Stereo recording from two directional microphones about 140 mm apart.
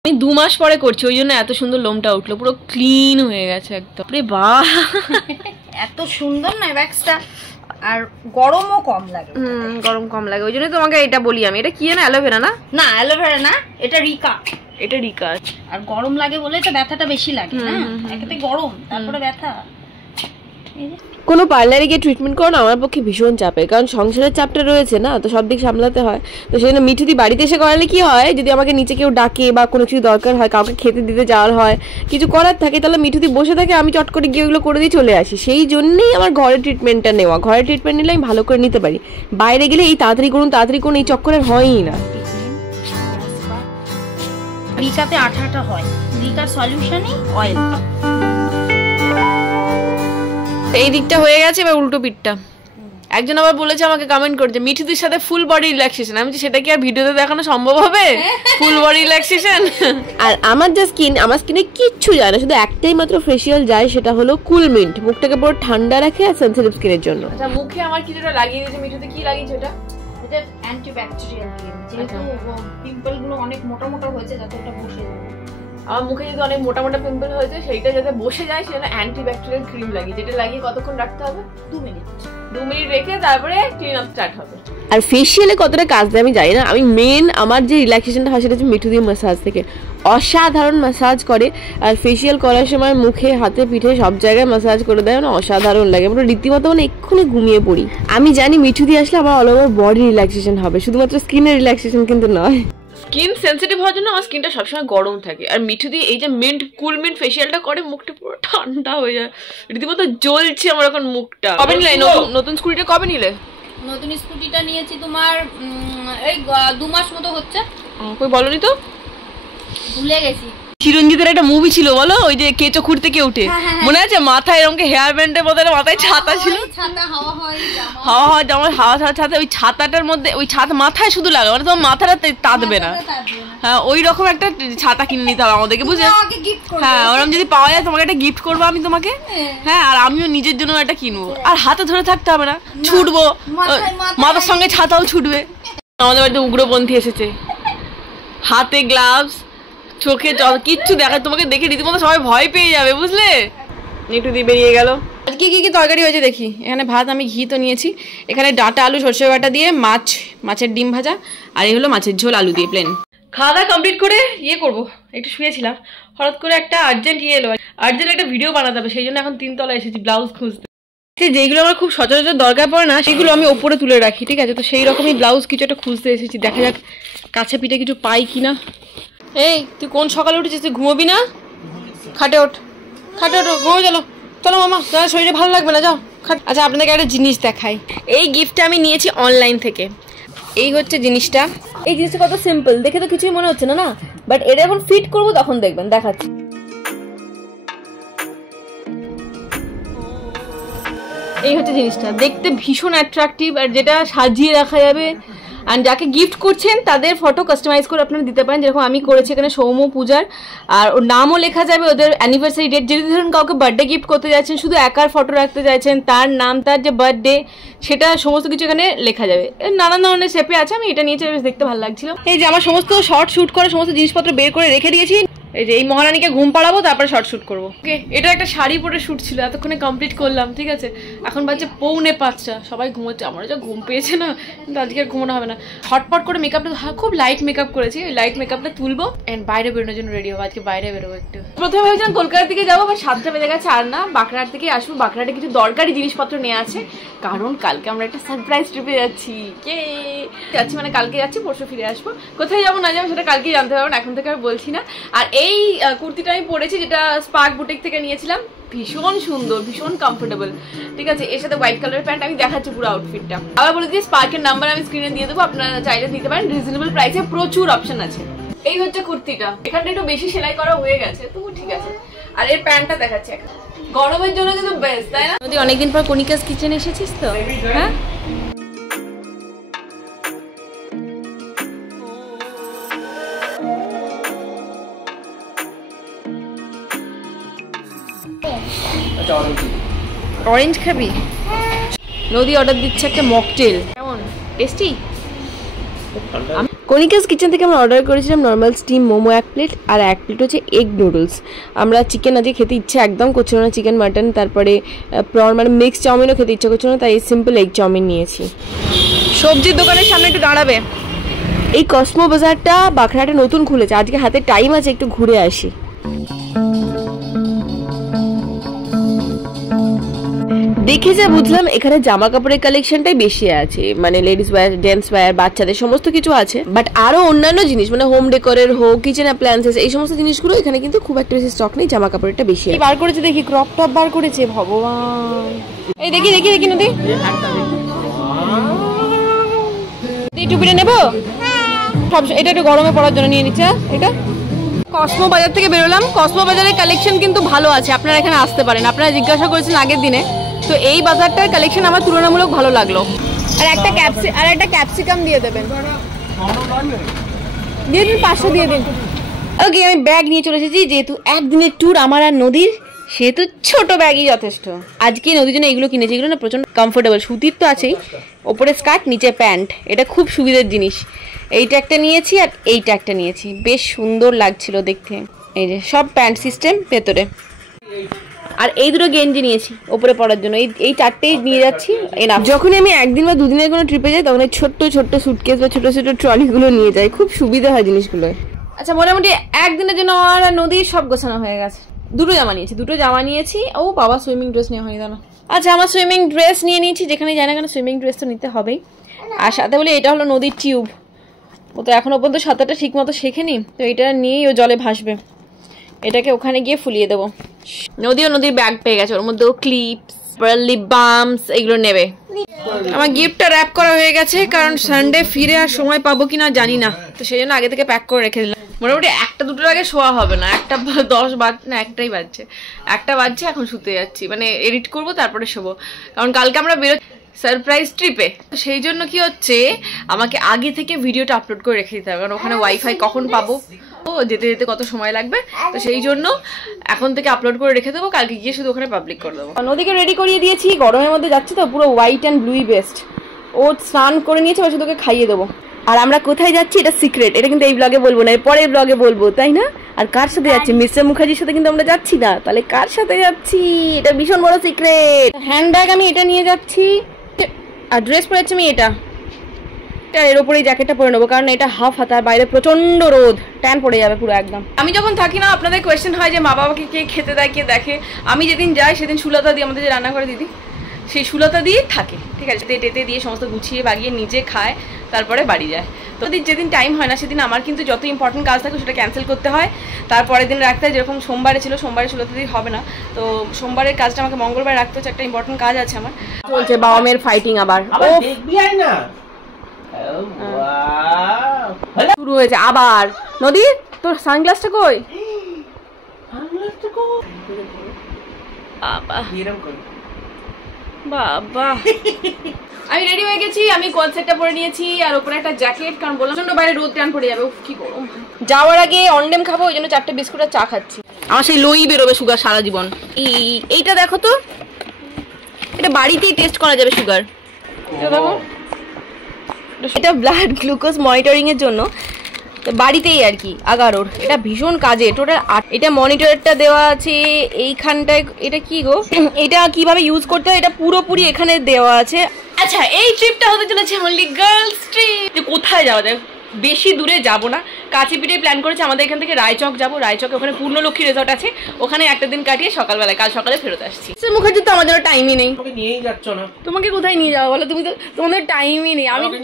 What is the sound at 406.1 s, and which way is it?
A woman's voice, 5° left (ahead or behind).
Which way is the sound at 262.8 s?
Centre (ahead or behind).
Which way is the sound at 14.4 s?
10° left (ahead or behind).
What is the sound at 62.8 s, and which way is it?
A woman's voice, 10° right (ahead or behind).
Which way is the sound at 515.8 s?
15° left (ahead or behind).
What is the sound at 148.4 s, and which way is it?
A woman's voice, 5° left (ahead or behind).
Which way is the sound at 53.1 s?
5° right (ahead or behind).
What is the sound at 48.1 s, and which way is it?
Music, centre (ahead or behind).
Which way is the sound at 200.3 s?
Centre (ahead or behind).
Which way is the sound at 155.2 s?
40° left (ahead or behind).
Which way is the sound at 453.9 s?
20° left (ahead or behind).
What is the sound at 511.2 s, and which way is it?
Speech, 15° left (ahead or behind).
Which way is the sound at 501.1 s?
10° left (ahead or behind).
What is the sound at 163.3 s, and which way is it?
A woman's voice, 10° left (ahead or behind).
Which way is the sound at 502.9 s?
Centre (ahead or behind).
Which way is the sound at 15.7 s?
5° right (ahead or behind).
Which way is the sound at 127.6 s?
10° right (ahead or behind).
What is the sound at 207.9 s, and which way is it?
Speech, 10° left (ahead or behind).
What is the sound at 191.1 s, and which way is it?
A woman's voice, 5° left (ahead or behind).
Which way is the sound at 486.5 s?
20° left (ahead or behind).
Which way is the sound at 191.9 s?
20° left (ahead or behind).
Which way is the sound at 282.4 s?
Centre (ahead or behind).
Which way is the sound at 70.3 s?
50° left (ahead or behind).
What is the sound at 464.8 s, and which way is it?
A woman's voice, centre (ahead or behind).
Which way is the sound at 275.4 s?
5° right (ahead or behind).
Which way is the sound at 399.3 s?
Centre (ahead or behind).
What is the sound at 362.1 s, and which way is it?
Speech, 15° right (ahead or behind).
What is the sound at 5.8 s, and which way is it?
A woman's voice, 15° left (ahead or behind).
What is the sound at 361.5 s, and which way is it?
A woman's voice, 30° right (ahead or behind).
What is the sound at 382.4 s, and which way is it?
A woman's voice, 15° right (ahead or behind).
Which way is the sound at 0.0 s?
Centre (ahead or behind).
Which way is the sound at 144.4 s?
Centre (ahead or behind).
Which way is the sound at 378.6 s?
10° left (ahead or behind).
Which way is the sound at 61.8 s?
Centre (ahead or behind).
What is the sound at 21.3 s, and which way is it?
A woman's voice, 15° left (ahead or behind).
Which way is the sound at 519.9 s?
10° right (ahead or behind).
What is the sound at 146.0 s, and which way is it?
A woman's voice, 5° left (ahead or behind).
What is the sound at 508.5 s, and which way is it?
A woman's voice, 5° right (ahead or behind).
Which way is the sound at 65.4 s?
15° right (ahead or behind).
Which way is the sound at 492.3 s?
15° left (ahead or behind).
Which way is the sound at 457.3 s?
25° left (ahead or behind).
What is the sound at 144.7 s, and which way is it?
Speech, 15° right (ahead or behind).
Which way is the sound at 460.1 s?
20° left (ahead or behind).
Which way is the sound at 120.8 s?
5° right (ahead or behind).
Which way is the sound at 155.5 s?
20° left (ahead or behind).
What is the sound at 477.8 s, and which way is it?
A woman's voice, 10° left (ahead or behind).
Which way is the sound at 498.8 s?
10° left (ahead or behind).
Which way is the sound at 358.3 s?
15° right (ahead or behind).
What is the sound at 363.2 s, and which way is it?
A woman's voice, centre (ahead or behind).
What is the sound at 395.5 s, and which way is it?
A woman's voice, 10° left (ahead or behind).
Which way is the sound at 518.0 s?
20° left (ahead or behind).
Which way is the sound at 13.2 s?
25° left (ahead or behind).